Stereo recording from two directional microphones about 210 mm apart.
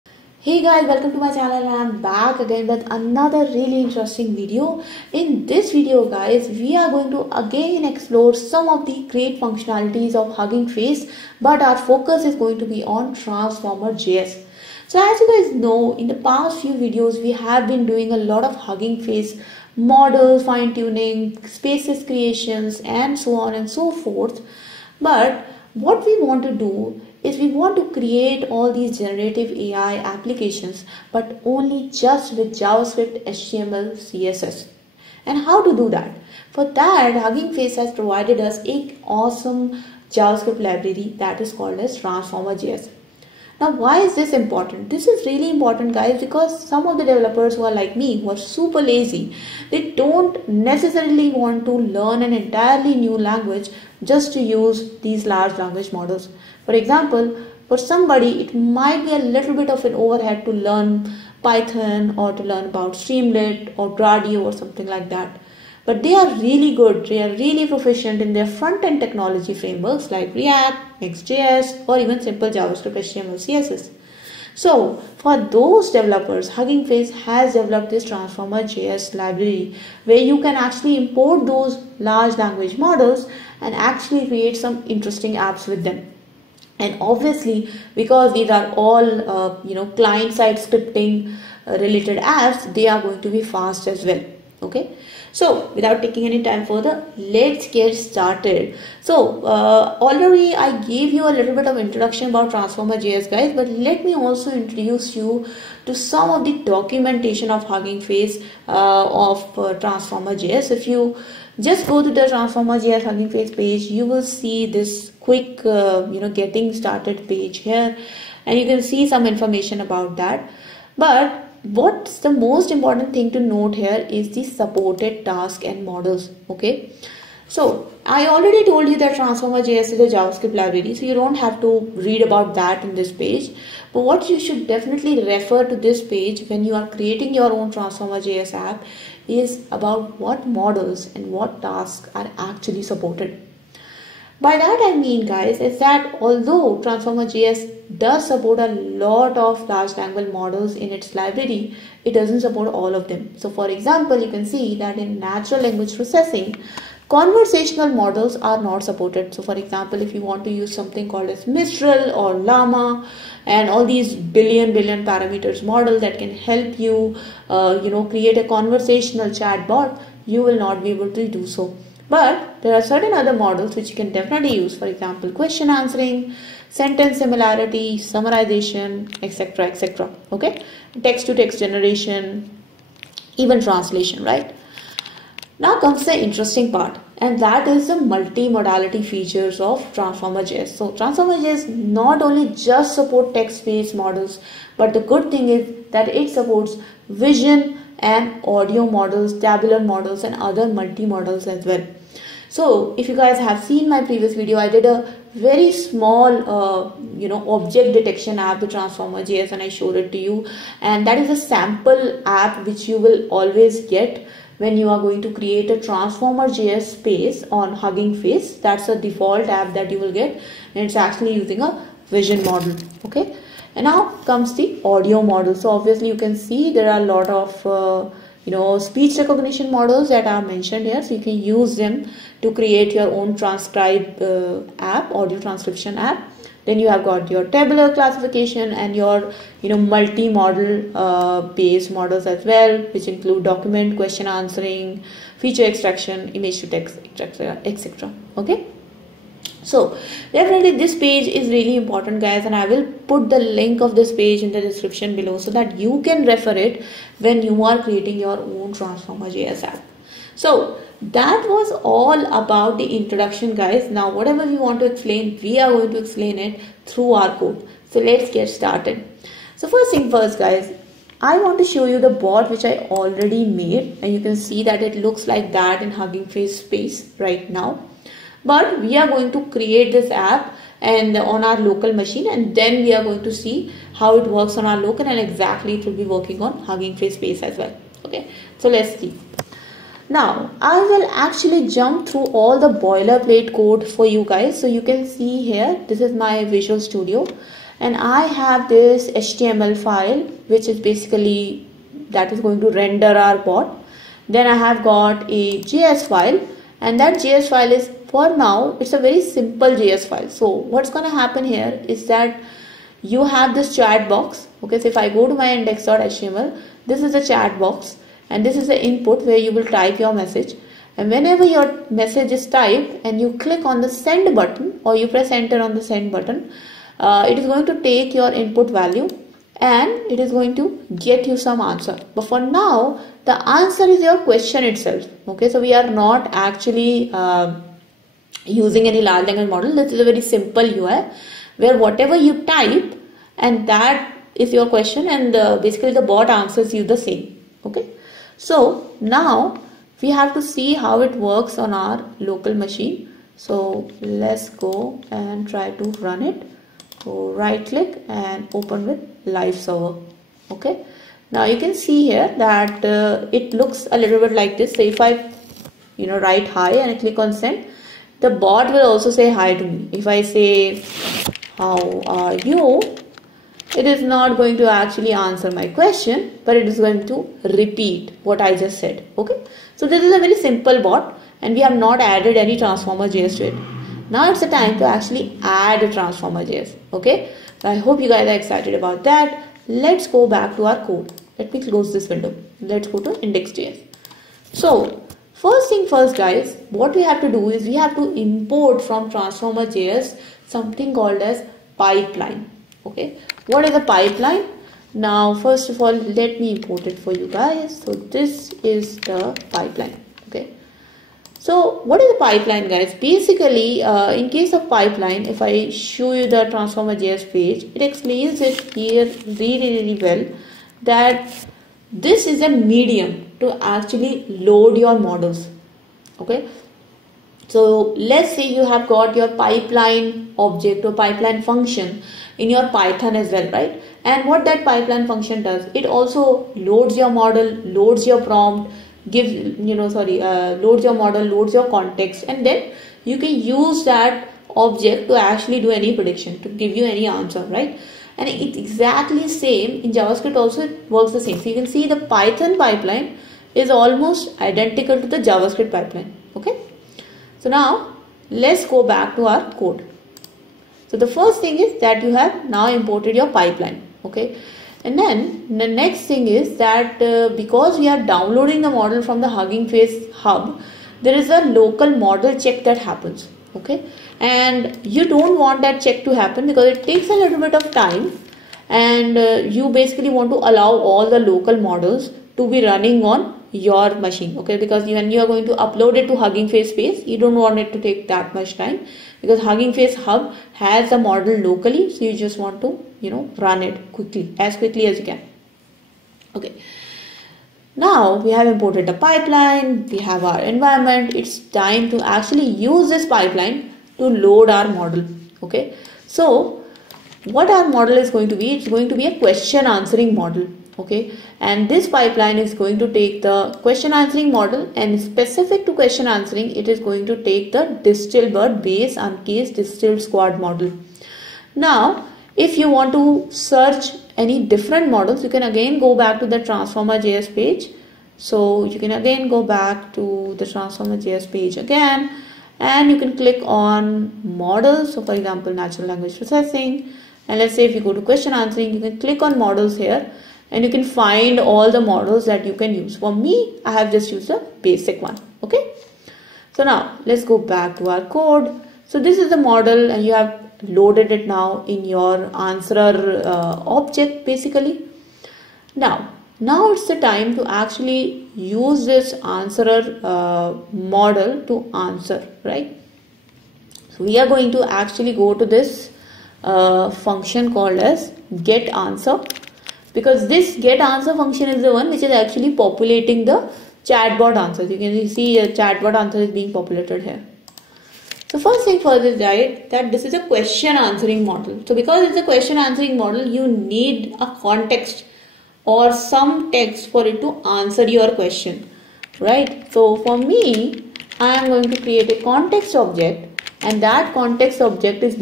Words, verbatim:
Hey guys, welcome to my channel and I'm back again with another really interesting video. In this video guys, we are going to again explore some of the great functionalities of Hugging Face, but our focus is going to be on Transformer J S. So as you guys know, in the past few videos we have been doing a lot of Hugging Face models, fine tuning, spaces creations and so on and so forth. But what we want to do is we want to create all these generative A I applications, but only just with JavaScript, H T M L, C S S. And how to do that? For that, Hugging Face has provided us an awesome JavaScript library that is called as Transformer J S. Now, why is this important? This is really important guys, because some of the developers who are like me, who are super lazy, they don't necessarily want to learn an entirely new language just to use these large language models. For example, for somebody, it might be a little bit of an overhead to learn Python or to learn about Streamlit or Gradio or something like that. But they are really good, they are really proficient in their front-end technology frameworks like React, Next.js or even simple JavaScript, H T M L, C S S. So for those developers, Hugging Face has developed this Transformer J S library where you can actually import those large language models and actually create some interesting apps with them. And obviously, because these are all uh, you know client-side scripting uh, related apps, they are going to be fast as well. Okay, so without taking any time further, let's get started. So uh, already I gave you a little bit of introduction about Transformer J S guys, but let me also introduce you to some of the documentation of Hugging Face uh, of uh, Transformer J S. If you just go to the Transformer J S Hugging Face page, you will see this quick uh, you know getting started page here, and you can see some information about that. But what's the most important thing to note here is the supported task and models. Okay, so I already told you that Transformer J S is a JavaScript library, so you don't have to read about that in this page. But what you should definitely refer to this page when you are creating your own Transformer J S app is about what models and what tasks are actually supported. By that I mean guys is that although Transformer J S does support a lot of large language models in its library, it doesn't support all of them. So for example, you can see that in natural language processing, conversational models are not supported. So for example, if you want to use something called as Mistral or Llama and all these billion billion parameters model that can help you uh, you know create a conversational chat bot, you will not be able to do so. But there are certain other models which you can definitely use, for example question answering, sentence similarity, summarization, etc, etc. Okay, text to text generation, even translation, right? Now comes the interesting part, and that is the multi-modality features of Transformer J S. So Transformer J S not only just support text-based models, but the good thing is that it supports vision and audio models, tabular models, and other multi-models as well. So if you guys have seen my previous video, I did a very small uh, you know object detection app, the Transformer J S, and I showed it to you, and that is a sample app which you will always get when you are going to create a Transformer J S space on Hugging Face. That's a default app that you will get, and it's actually using a vision model. Okay, and now comes the audio model. So obviously you can see there are a lot of uh, you know speech recognition models that are mentioned here, so you can use them to create your own transcribe uh, app, audio transcription app. Then you have got your tabular classification and your you know multi-model uh, based models as well, which include document, question answering, feature extraction, image to text, etc, et cetera. Okay, so definitely this page is really important, guys, and I will put the link of this page in the description below so that you can refer it when you are creating your own Transformer J S app. So that was all about the introduction, guys. Now whatever we want to explain, we are going to explain it through our code. So let's get started. So first thing first, guys, I want to show you the bot which I already made, and you can see that it looks like that in Hugging Face space right now. But we are going to create this app and on our local machine, and then we are going to see how it works on our local, and exactly it will be working on Hugging Face space as well. Okay, so let's see. Now I will actually jump through all the boilerplate code for you guys. So you can see here, this is my Visual Studio, and I have this H T M L file which is basically that is going to render our bot. Then I have got a J S file, and that J S file is, for now, it's a very simple J S file. So what's going to happen here is that you have this chat box. Okay, so if I go to my index dot H T M L, this is the chat box, and this is the input where you will type your message. And whenever your message is typed and you click on the send button, or you press enter on the send button, uh, it is going to take your input value and it is going to get you some answer. But for now, the answer is your question itself. Okay, so we are not actually uh, using any large language model. This is a very simple U I where whatever you type, and that is your question, and uh, basically the bot answers you the same. Okay, so now we have to see how it works on our local machine. So let's go and try to run it. So right click and open with live server. Okay, now you can see here that uh, it looks a little bit like this. So if I you know write hi and I click on send, the bot will also say hi to me. If I say how are you, it is not going to actually answer my question, but it is going to repeat what I just said. Okay, so this is a very simple bot, and we have not added any transformer J S to it. Now it's the time to actually add a transformer J S. Okay, so I hope you guys are excited about that. Let's go back to our code. Let me close this window. Let's go to index dot J S. So first thing first, guys, what we have to do is we have to import from transformer J S something called as pipeline. Okay, what is a pipeline? Now first of all, let me import it for you guys. So this is the pipeline. Okay, so what is a pipeline, guys? Basically, uh, in case of pipeline, if I show you the transformer J S page, it explains it here really really well that this is a medium to actually load your models. Okay, so let's say you have got your pipeline object or pipeline function in your Python as well, right? And what that pipeline function does, it also loads your model, loads your prompt, gives you know sorry uh, loads your model, loads your context, and then you can use that object to actually do any prediction, to give you any answer, right? And it's exactly same in JavaScript also. It works the same. So you can see the Python pipeline is almost identical to the JavaScript pipeline. Okay, so now let's go back to our code. So the first thing is that you have now imported your pipeline. Okay, and then the next thing is that uh, because we are downloading the model from the Hugging Face hub, there is a local model check that happens. Okay, and you don't want that check to happen because it takes a little bit of time, and uh, you basically want to allow all the local models to be running on your machine. Okay, because when you are going to upload it to Hugging Face space, you don't want it to take that much time, because Hugging Face hub has a model locally, so you just want to you know run it quickly, as quickly as you can. Okay, now we have imported the pipeline, we have our environment. It's time to actually use this pipeline to load our model. Okay, so what our model is going to be, it's going to be a question answering model. Okay, and this pipeline is going to take the question answering model, and specific to question answering, it is going to take the DistilBERT base uncased distilled squad model. Now if you want to search any different models, you can again go back to the transformer J S page. So you can again go back to the transformer J S page again, and you can click on models. So for example, natural language processing, and let's say if you go to question answering, you can click on models here, and you can find all the models that you can use. For me, I have just used a basic one. Okay, so now let's go back to our code. So this is the model, and you have loaded it now in your answerer uh, object basically. Now now it's the time to actually use this answerer uh, model to answer, right? So we are going to actually go to this uh, function called as get answer, because this get answer function is the one which is actually populating the chatbot answers. You can see a chatbot answer is being populated here. So first thing first is right, that this is a question answering model. So because it's a question answering model, you need a context or some text for it to answer your question, right? So for me, I am going to create a context object, and that context object is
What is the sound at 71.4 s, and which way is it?
A woman's voice, 20° right (ahead or behind).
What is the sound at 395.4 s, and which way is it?
A woman's voice, 20° right (ahead or behind).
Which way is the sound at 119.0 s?
25° right (ahead or behind).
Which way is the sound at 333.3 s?
20° right (ahead or behind).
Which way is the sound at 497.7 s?
20° right (ahead or behind).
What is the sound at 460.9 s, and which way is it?
A woman's voice, 20° right (ahead or behind).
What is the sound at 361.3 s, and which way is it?
A woman's voice, 20° right (ahead or behind).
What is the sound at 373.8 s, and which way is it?
A woman's voice, 15° right (ahead or behind).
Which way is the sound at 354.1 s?
15° right (ahead or behind).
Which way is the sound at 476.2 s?
20° right (ahead or behind).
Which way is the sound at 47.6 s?
20° right (ahead or behind).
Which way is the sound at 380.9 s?
20° right (ahead or behind).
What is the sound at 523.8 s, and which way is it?
A woman's voice, 20° right (ahead or behind).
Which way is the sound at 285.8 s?
25° right (ahead or behind).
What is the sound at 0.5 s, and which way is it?
A woman's voice, 25° right (ahead or behind).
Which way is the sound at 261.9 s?
20° right (ahead or behind).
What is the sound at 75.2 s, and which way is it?
A woman's voice, 15° right (ahead or behind).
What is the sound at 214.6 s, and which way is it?
A woman's voice, 20° right (ahead or behind).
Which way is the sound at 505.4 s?
40° right (ahead or behind).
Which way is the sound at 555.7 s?
20° right (ahead or behind).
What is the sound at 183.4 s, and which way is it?
A woman's voice, 20° right (ahead or behind).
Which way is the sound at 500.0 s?
25° right (ahead or behind).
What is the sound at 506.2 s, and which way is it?
A woman's voice, 20° right (ahead or behind).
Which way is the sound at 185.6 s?
20° right (ahead or behind).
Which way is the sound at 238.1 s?
15° right (ahead or behind).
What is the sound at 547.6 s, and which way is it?
A woman's voice, 20° right (ahead or behind).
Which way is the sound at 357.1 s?
20° right (ahead or behind).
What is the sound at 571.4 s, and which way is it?
A woman's voice, 20° right (ahead or behind).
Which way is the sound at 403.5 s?
20° right (ahead or behind).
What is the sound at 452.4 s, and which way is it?
A woman's voice, 20° right (ahead or behind).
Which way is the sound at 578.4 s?
20° right (ahead or behind).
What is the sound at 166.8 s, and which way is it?
A woman's voice, 20° right (ahead or behind).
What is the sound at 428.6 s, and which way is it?
A woman's voice, 20° right (ahead or behind).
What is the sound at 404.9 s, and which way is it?
A woman's voice, 20° right (ahead or behind).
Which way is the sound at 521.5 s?
20° right (ahead or behind).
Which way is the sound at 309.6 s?
20° right (ahead or behind).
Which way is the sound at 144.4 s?
20° right (ahead or behind).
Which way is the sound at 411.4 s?
20° right (ahead or behind).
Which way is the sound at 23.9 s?
15° right (ahead or behind).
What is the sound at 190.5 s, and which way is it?
A woman's voice, 20° right (ahead or behind).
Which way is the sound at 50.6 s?
15° right (ahead or behind).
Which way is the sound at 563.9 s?
20° right (ahead or behind).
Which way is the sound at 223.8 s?
20° right (ahead or behind).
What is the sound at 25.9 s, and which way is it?
A woman's voice, 20° right (ahead or behind).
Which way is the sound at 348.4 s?
15° right (ahead or behind).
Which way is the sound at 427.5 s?
20° right (ahead or behind).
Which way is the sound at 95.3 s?
25° right (ahead or behind).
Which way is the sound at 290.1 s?
15° right (ahead or behind).